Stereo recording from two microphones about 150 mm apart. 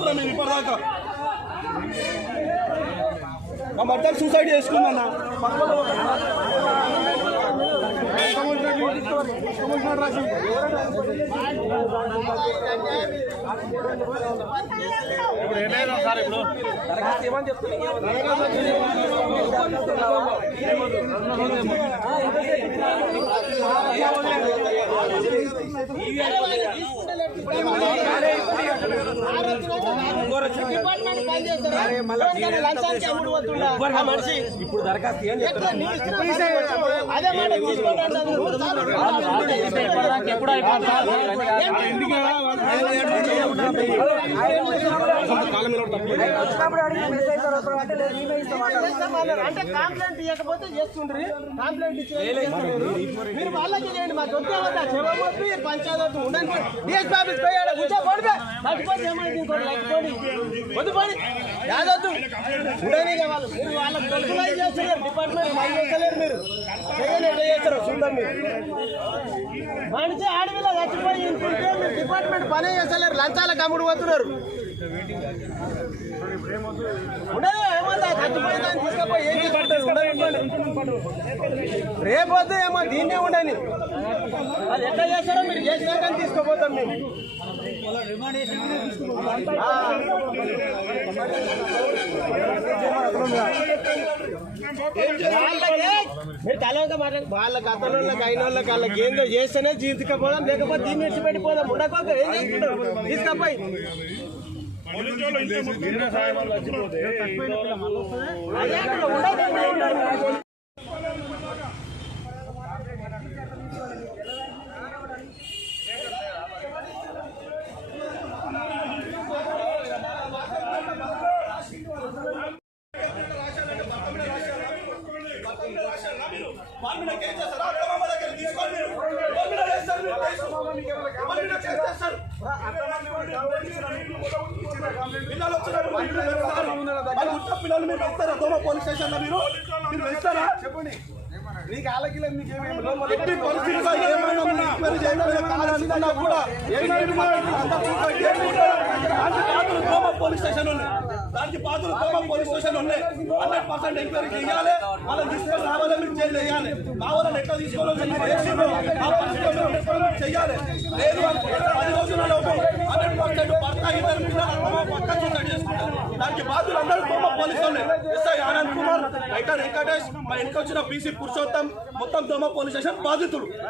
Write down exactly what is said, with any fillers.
ఇప్పటిదాకా మా భర్తకు సూసైడ్ చేసుకుందన్న ఇప్పుడు దరఖాస్తు అంటే కాంప్లైంట్ ఇవ్వకపోతే చేస్తుండ్రి కాంప్లైంట్ ఇచ్చి మీరు వాళ్ళకి చేయండి మాకు వచ్చే చెవమొప్పి పంచాయతీ ఉండండి డిఎస్పీ ఆఫీస్ పోయాడు కూర్చోబడి చచ్చిపోతే ఏమైంది ఇంకోటి లేకపోయి వద్దుపోయి యాదొద్దు ఉండని వాళ్ళు మీరు వాళ్ళకి తొలగిలై చేస్తున్నారు డిపార్ట్మెంట్ మైండ్ చేస్తలేరు మీరు చేయని ఎట్లా చేస్తారు చూడండి మనిషి ఆడవిలో చచ్చిపోయి ఇంటుంటే మీరు డిపార్ట్మెంట్ పనే చేస్తలేరు లంచాల కమ్ముడు పోతున్నారు ఉండదు ఏమన్నా చచ్చిపోయిందని తీసుకపోయి ఏం చేసుకుంటారు రేపొద్దు ఏమో దీన్నే ఉండని అది ఎట్లా చేస్తారో మీరు చేసినా కానీ తీసుకోపోతాం మేము మీరు తలవంక మాట్లాడి వాళ్ళకి అతనుళ్ళకి అయిన వాళ్ళకి వాళ్ళకి ఏందో చేస్తేనే తీసుకపోదాం లేకపోతే దీన్ని విడిచిపెట్టిపోదాం ఉండకపోతే ఏం చేస్తుంటారు తీసుకపోయి పిల్లలు మీరు వెళ్తారా దోమ పోలీస్ స్టేషన్ లో మీరు మీరు వెళ్తారా చెప్పండి నీకు ఆలకిలో మీకు ఎట్టి పరిస్థితుల్లో ఏమైనా కూడా దోమ పోలీస్ స్టేషన్ ఉన్నాయి దానికి పాత్రలు దోమ పోలీస్ స్టేషన్ ఉన్నాయి హండ్రెడ్ పర్సెంట్ ఎంక్వైరీ చేయాలి వాళ్ళని తీసుకొని రావాలి మీరు జైలు వేయాలి కావాలని ఎట్లా తీసుకోవాలో చెయ్యాలి లేదు పది రోజుల లోపు హండ్రెడ్ పర్సెంట్ భర్త ఇద్దరు పక్క సూసైడ్ చేసుకుంటారు దానికి బాధ్యులు అందరూ దోమ పోలీసు ఉన్నాయి ఎస్ఐ ఆనంద్ కుమార్ రైటర్ వెంకటేష్ మా ఇంటికి వచ్చిన పీసీ పురుషోత్తం మొత్తం దోమ పోలీస్ స్టేషన్ బాధితులు.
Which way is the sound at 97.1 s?
45° right (ahead or behind).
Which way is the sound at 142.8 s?
Centre (ahead or behind).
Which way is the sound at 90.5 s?
90° right.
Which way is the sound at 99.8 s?
60° right (ahead or behind).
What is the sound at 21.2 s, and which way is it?
Speech, 20° right (ahead or behind).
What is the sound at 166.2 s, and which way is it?
Chatter, 5° left (ahead or behind).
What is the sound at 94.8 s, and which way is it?
A man's voice, 90° right.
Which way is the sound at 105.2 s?
50° right (ahead or behind).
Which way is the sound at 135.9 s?
Centre (ahead or behind).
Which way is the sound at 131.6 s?
Centre (ahead or behind).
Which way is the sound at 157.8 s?
10° right (ahead or behind).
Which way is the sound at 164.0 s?
10° left (ahead or behind).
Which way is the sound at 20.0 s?
30° right (ahead or behind).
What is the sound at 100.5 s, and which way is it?
A man's voice, 40° right (ahead or behind).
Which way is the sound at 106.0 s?
90° left.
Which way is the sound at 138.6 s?
5° right (ahead or behind).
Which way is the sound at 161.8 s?
5° left (ahead or behind).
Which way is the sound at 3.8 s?
90° right.